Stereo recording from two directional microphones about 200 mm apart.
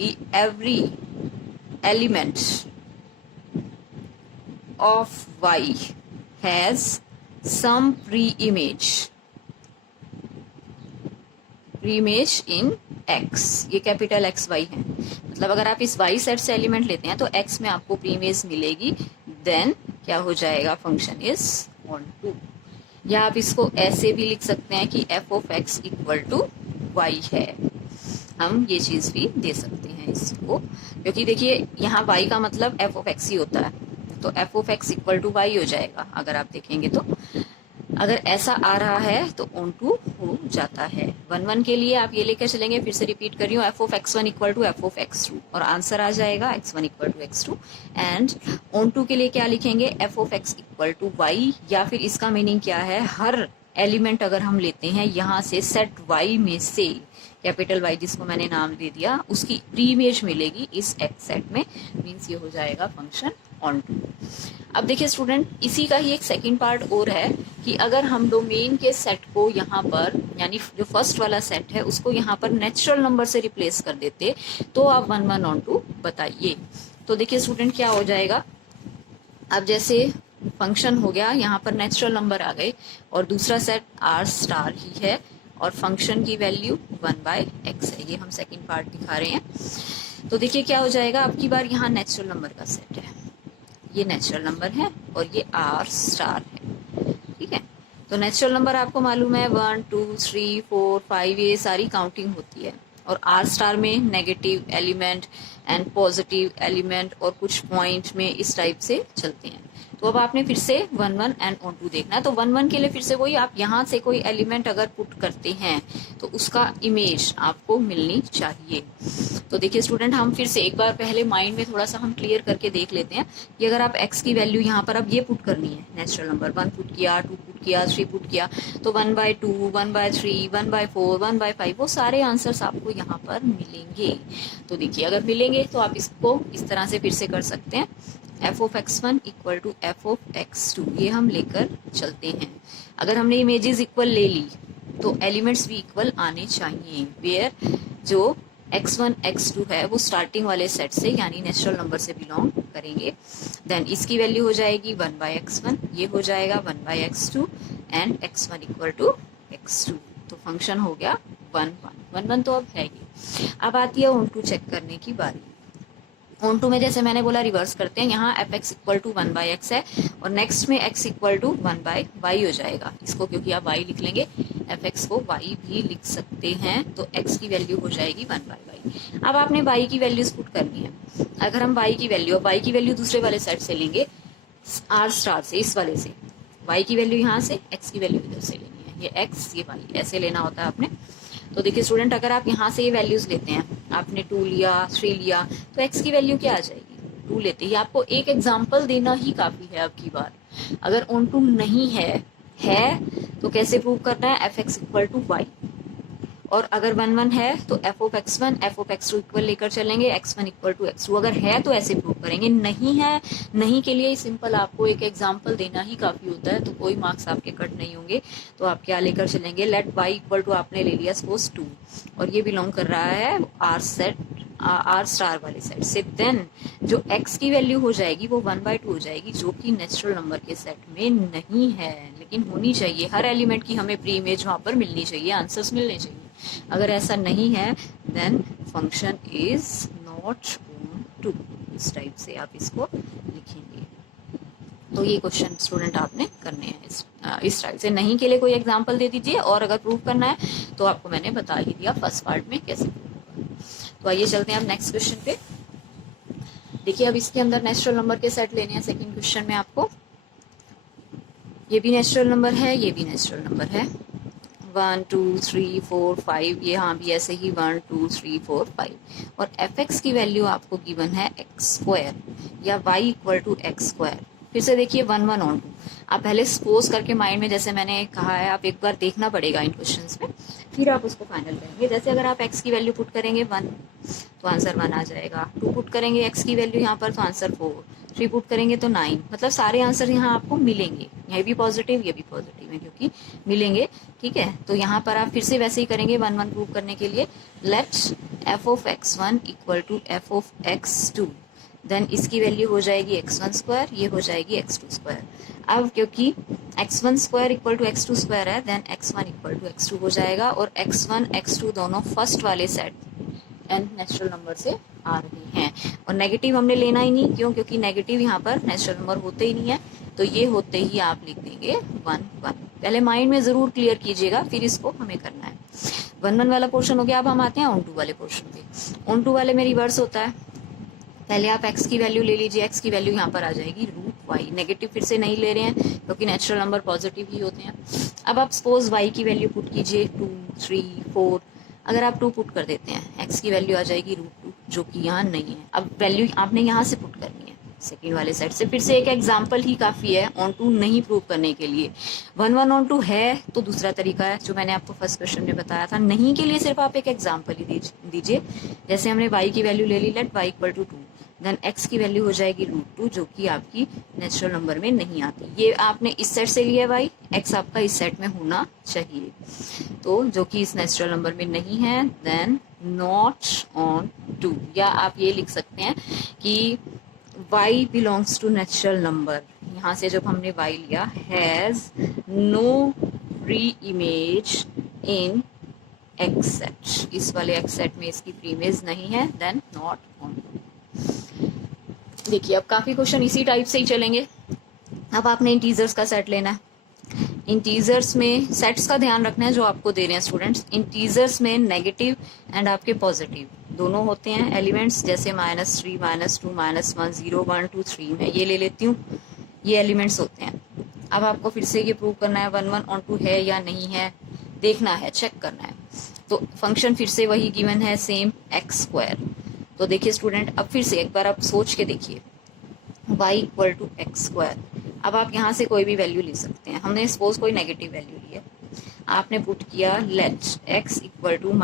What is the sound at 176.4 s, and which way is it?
A woman's voice, 35° left (ahead or behind).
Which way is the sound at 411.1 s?
35° left (ahead or behind).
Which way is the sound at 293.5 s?
35° left (ahead or behind).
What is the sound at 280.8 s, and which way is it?
A woman's voice, 15° left (ahead or behind).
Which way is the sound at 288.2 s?
35° left (ahead or behind).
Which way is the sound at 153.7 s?
40° left (ahead or behind).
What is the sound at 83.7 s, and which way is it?
Speech, 40° left (ahead or behind).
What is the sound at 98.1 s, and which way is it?
A woman's voice, 35° left (ahead or behind).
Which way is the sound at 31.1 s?
40° left (ahead or behind).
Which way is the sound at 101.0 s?
40° left (ahead or behind).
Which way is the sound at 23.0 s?
35° left (ahead or behind).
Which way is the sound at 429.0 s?
35° left (ahead or behind).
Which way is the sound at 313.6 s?
20° left (ahead or behind).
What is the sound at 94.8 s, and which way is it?
Speech, 40° left (ahead or behind).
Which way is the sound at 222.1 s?
30° left (ahead or behind).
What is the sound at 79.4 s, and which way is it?
A woman's voice, 45° left (ahead or behind).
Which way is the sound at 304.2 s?
40° left (ahead or behind).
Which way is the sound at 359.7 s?
35° left (ahead or behind).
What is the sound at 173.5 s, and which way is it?
A woman's voice, 30° left (ahead or behind).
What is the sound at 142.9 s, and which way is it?
Speech, 35° left (ahead or behind).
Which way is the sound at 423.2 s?
35° left (ahead or behind).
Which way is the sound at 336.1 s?
35° left (ahead or behind).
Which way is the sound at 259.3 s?
25° left (ahead or behind).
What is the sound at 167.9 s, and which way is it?
A woman's voice, 35° left (ahead or behind).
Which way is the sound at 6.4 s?
35° left (ahead or behind).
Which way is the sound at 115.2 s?
40° left (ahead or behind).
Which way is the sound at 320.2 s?
40° left (ahead or behind).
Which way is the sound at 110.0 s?
35° left (ahead or behind).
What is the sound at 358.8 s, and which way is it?
A woman's voice, 35° left (ahead or behind).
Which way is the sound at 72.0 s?
30° left (ahead or behind).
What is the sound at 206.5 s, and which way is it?
A woman's voice, 30° left (ahead or behind).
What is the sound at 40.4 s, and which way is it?
Speech, 30° left (ahead or behind).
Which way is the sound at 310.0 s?
40° left (ahead or behind).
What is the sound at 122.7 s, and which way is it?
Speech, 40° left (ahead or behind).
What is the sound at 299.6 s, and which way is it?
A woman's voice, 40° left (ahead or behind).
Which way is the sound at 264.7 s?
35° left (ahead or behind).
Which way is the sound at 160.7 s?
35° left (ahead or behind).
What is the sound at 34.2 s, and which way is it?
Speech, 35° left (ahead or behind).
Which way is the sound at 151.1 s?
35° left (ahead or behind).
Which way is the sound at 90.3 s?
40° left (ahead or behind).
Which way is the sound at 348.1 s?
30° left (ahead or behind).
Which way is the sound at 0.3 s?
40° left (ahead or behind).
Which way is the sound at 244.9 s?
30° left (ahead or behind).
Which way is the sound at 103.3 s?
40° left (ahead or behind).